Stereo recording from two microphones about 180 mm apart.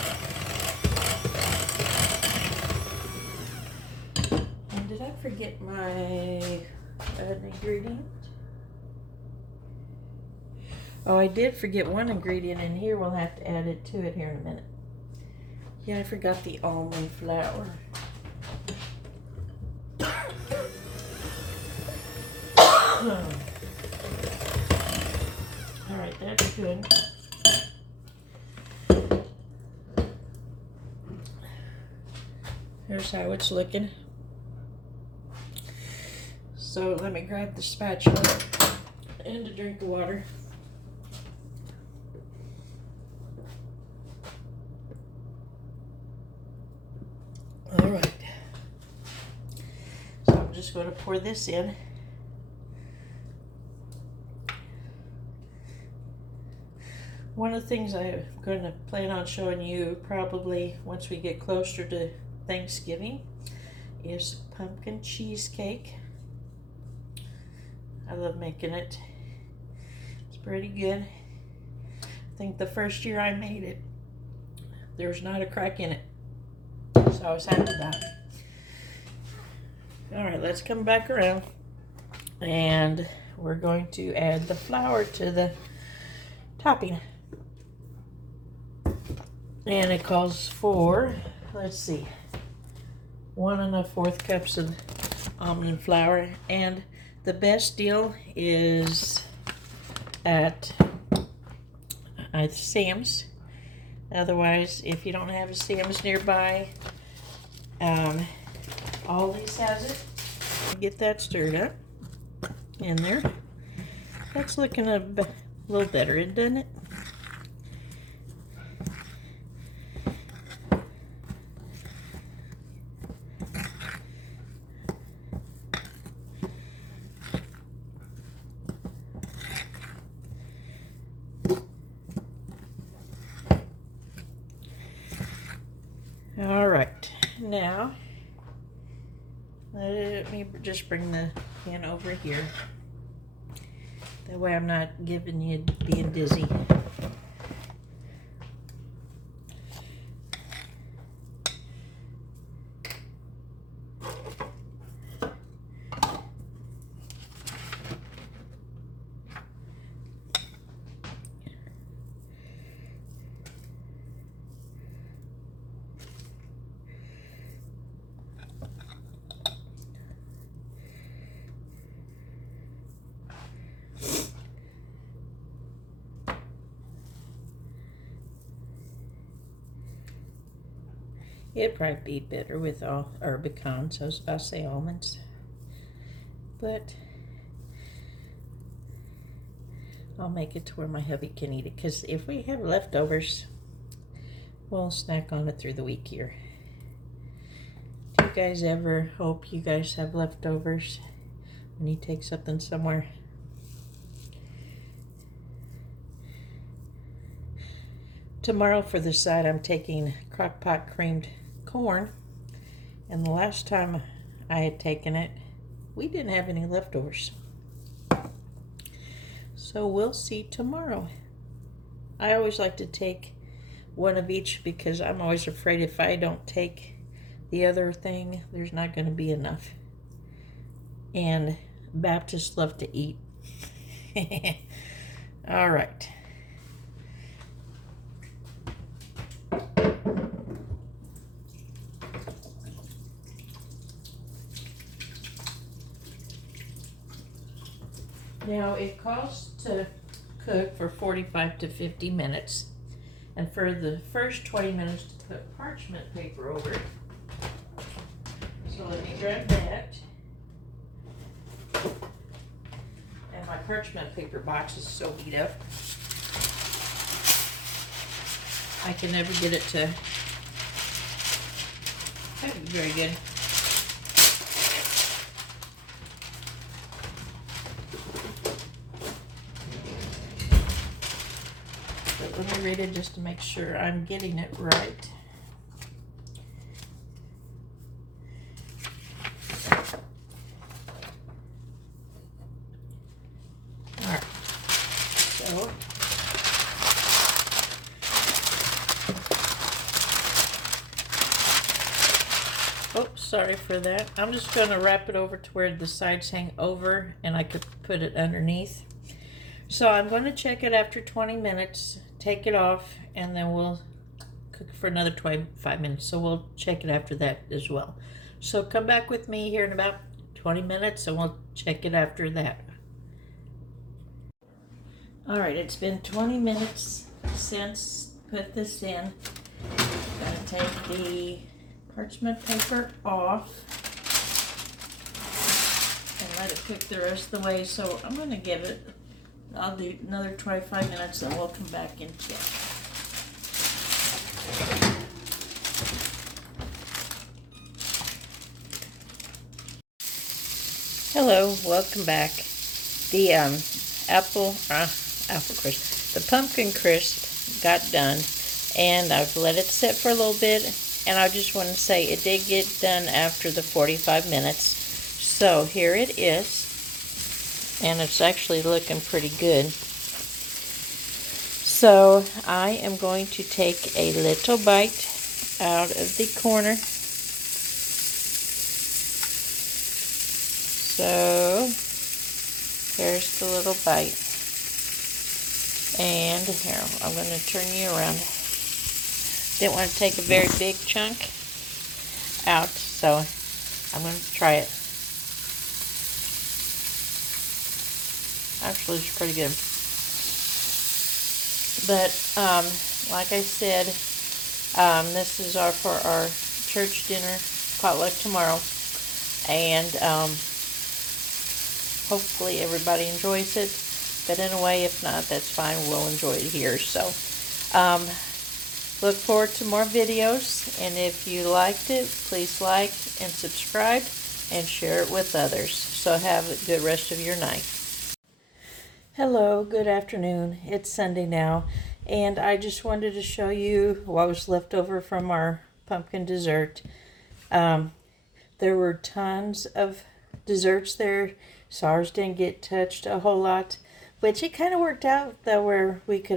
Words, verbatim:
And did I forget my uh, ingredient? Oh, I did forget one ingredient in here. We'll have to add it to it here in a minute. Yeah, I forgot the almond flour. Alright, that's good. Here's how it's looking. So let me grab the spatula and a drink of water. Alright. So I'm just going to pour this in. One of the things I'm going to plan on showing you probably once we get closer to Thanksgiving is pumpkin cheesecake. I love making it. It's pretty good. I think the first year I made it, there was not a crack in it. So I was happy about it. Alright, let's come back around. And we're going to add the flour to the topping. And it calls for, let's see, one and a fourth cups of almond flour. And the best deal is at uh, Sam's. Otherwise, if you don't have a Sam's nearby, um, Aldi's has it. Get that stirred up in there. That's looking a b little better, doesn't it? All right, now let me just bring the pan over here. That way I'm not giving you being dizzy. It'd probably be better with all or pecans. I was about to say almonds, but I'll make it to where my hubby can eat it. Because if we have leftovers, we'll snack on it through the week here. Do you guys ever hope you guys have leftovers when you take something somewhere? Tomorrow for the side, I'm taking crock pot creamed corn, and the last time I had taken it, we didn't have any leftovers. So we'll see tomorrow. I always like to take one of each because I'm always afraid if I don't take the other thing, there's not going to be enough. And Baptists love to eat. All right. Now it calls to cook for forty-five to fifty minutes, and for the first twenty minutes to put parchment paper over it. So let me grab that. And my parchment paper box is so beat up, I can never get it to cut very good. Let me read it just to make sure I'm getting it right. All right. So oops, sorry for that. I'm just going to wrap it over to where the sides hang over and I could put it underneath. So I'm going to check it after twenty minutes, take it off, and then we'll cook for another twenty-five minutes. So we'll check it after that as well. So come back with me here in about twenty minutes and we'll check it after that. All right, it's been twenty minutes since put this in. I'm going to take the parchment paper off and let it cook the rest of the way. So I'm going to give it, I'll do another twenty-five minutes and we'll come back and check. Hello, welcome back. The um, apple, uh, apple crisp, the pumpkin crisp got done, and I've let it sit for a little bit, and I just want to say it did get done after the forty-five minutes. So here it is. And it's actually looking pretty good. So I am going to take a little bite out of the corner. So here's the little bite. And here, I'm going to turn you around. Didn't want to take a very big chunk out, so I'm going to try it. Actually, it's pretty good. But, um, like I said, um, this is our for our church dinner potluck tomorrow. And um, hopefully everybody enjoys it. But anyway, if not, that's fine. We'll enjoy it here. So, um, look forward to more videos. And if you liked it, please like and subscribe and share it with others. So have a good rest of your night. Hello, good afternoon. It's Sunday now, and I just wanted to show you what was left over from our pumpkin dessert. Um, there were tons of desserts there, so ours didn't get touched a whole lot, which it kind of worked out that where we could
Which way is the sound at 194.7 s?
30° left (ahead or behind).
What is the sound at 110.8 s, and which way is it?
A woman's voice, 40° left (ahead or behind).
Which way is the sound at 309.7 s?
40° left (ahead or behind).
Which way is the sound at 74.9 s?
20° right (ahead or behind).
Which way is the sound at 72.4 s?
20° right (ahead or behind).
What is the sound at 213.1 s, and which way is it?
Speech, 40° left (ahead or behind).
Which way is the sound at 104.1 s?
45° left (ahead or behind).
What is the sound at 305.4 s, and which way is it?
Speech, 25° left (ahead or behind).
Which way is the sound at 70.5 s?
20° right (ahead or behind).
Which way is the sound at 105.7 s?
55° left (ahead or behind).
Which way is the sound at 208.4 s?
35° left (ahead or behind).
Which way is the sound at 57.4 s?
20° right (ahead or behind).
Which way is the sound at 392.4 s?
5° left (ahead or behind).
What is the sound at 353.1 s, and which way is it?
Speech, centre (ahead or behind).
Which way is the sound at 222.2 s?
30° left (ahead or behind).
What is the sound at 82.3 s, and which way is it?
A woman's voice, 10° left (ahead or behind).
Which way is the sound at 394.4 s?
5° left (ahead or behind).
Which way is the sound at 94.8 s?
25° right (ahead or behind).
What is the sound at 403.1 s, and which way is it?
Frying, centre (ahead or behind).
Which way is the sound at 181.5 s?
30° left (ahead or behind).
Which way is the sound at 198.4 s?
30° left (ahead or behind).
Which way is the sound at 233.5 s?
40° left (ahead or behind).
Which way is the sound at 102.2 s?
35° left (ahead or behind).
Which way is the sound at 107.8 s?
40° left (ahead or behind).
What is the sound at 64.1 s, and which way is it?
A woman's voice, 20° right (ahead or behind).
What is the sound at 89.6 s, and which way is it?
Speech, 5° left (ahead or behind).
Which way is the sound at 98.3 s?
40° left (ahead or behind).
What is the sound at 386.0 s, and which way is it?
Frying, centre (ahead or behind).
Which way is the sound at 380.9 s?
Centre (ahead or behind).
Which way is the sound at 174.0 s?
35° left (ahead or behind).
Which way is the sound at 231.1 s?
40° left (ahead or behind).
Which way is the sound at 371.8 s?
5° left (ahead or behind).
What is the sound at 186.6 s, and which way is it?
Speech, 30° left (ahead or behind).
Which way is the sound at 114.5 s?
35° left (ahead or behind).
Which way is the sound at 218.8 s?
30° left (ahead or behind).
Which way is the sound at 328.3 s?
30° left (ahead or behind).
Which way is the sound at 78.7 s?
20° right (ahead or behind).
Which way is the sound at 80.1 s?
45° right (ahead or behind).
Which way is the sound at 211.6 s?
35° left (ahead or behind).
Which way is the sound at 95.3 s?
40° left (ahead or behind).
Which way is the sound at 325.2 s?
30° left (ahead or behind).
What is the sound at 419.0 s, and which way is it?
Frying, centre (ahead or behind).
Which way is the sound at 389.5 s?
Centre (ahead or behind).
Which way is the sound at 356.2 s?
5° left (ahead or behind).